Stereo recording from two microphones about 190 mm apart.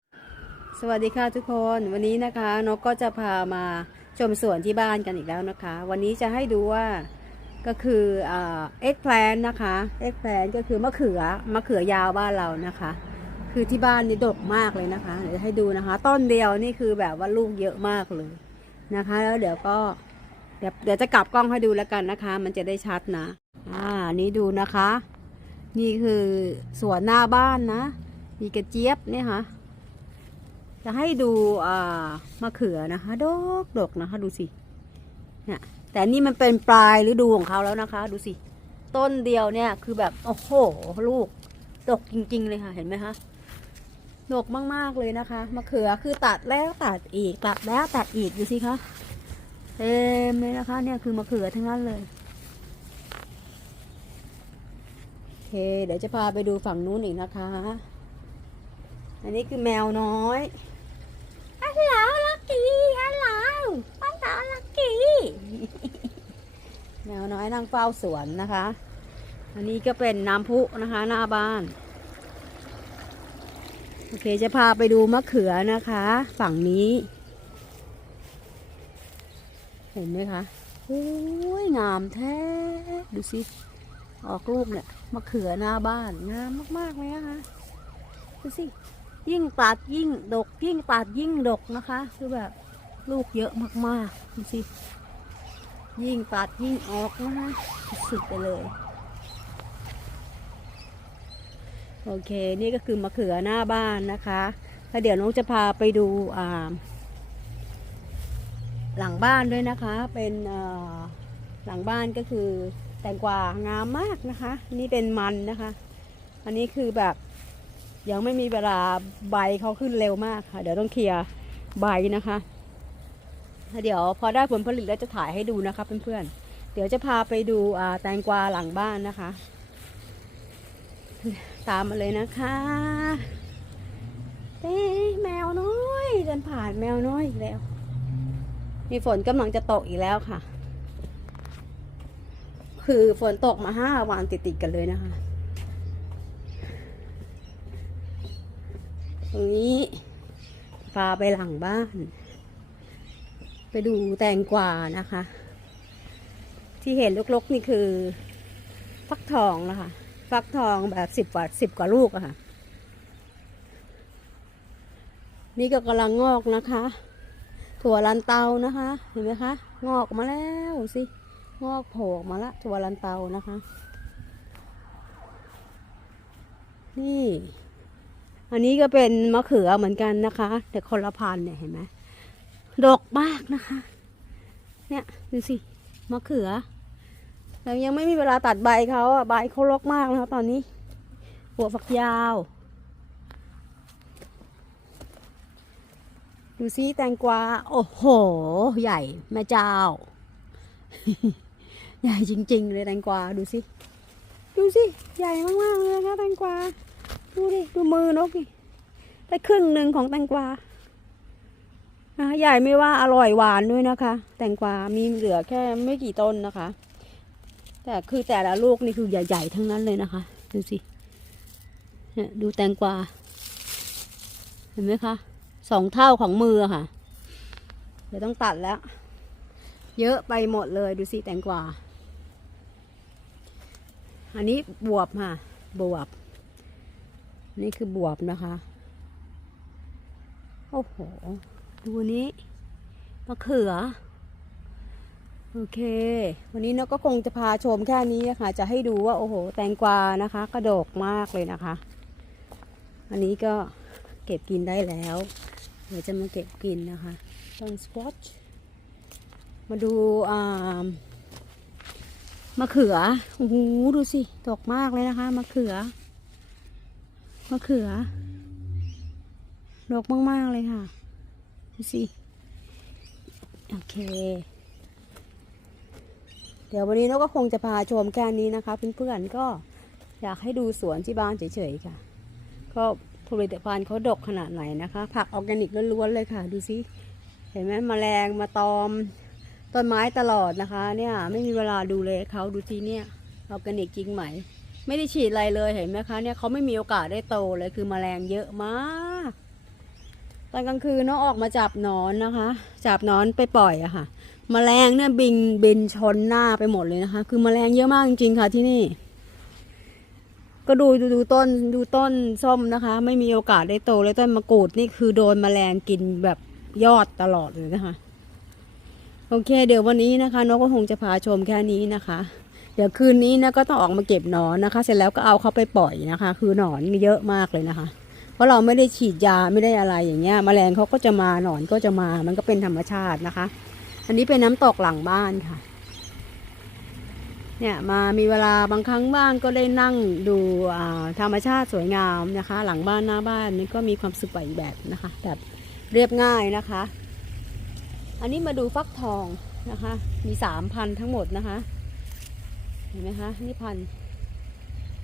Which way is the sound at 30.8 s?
10° left (ahead or behind).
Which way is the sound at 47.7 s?
10° left (ahead or behind).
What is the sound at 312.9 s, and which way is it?
Speech, 35° left (ahead or behind).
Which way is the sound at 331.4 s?
15° left (ahead or behind).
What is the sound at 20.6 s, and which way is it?
Speech, 5° left (ahead or behind).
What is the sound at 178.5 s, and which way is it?
Speech, 5° left (ahead or behind).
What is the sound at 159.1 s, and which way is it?
A woman's voice, 10° left (ahead or behind).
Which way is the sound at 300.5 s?
10° left (ahead or behind).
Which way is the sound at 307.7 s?
25° left (ahead or behind).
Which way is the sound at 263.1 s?
40° left (ahead or behind).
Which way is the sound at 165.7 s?
25° left (ahead or behind).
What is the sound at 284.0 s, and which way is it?
A woman's voice, 5° left (ahead or behind).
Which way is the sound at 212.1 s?
10° left (ahead or behind).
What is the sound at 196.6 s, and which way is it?
A woman's voice, 15° left (ahead or behind).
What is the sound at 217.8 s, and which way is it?
Speech, centre (ahead or behind).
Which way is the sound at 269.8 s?
15° left (ahead or behind).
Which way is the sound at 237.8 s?
15° left (ahead or behind).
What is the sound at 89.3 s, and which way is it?
Speech, 10° left (ahead or behind).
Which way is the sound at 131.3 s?
Centre (ahead or behind).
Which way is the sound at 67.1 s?
15° left (ahead or behind).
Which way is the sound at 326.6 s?
10° left (ahead or behind).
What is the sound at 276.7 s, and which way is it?
A woman's voice, 15° left (ahead or behind).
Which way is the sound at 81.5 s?
20° left (ahead or behind).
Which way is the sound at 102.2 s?
5° left (ahead or behind).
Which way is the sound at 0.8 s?
5° left (ahead or behind).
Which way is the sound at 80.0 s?
20° left (ahead or behind).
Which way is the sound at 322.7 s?
20° left (ahead or behind).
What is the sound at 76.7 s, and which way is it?
Speech, 30° left (ahead or behind).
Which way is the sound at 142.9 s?
20° left (ahead or behind).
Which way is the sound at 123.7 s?
Centre (ahead or behind).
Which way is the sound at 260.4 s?
20° left (ahead or behind).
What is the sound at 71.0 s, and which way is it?
Speech, 5° left (ahead or behind).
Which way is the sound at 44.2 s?
5° left (ahead or behind).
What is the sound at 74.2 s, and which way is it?
Speech, 10° left (ahead or behind).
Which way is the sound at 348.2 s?
5° left (ahead or behind).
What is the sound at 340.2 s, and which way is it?
Speech, 5° left (ahead or behind).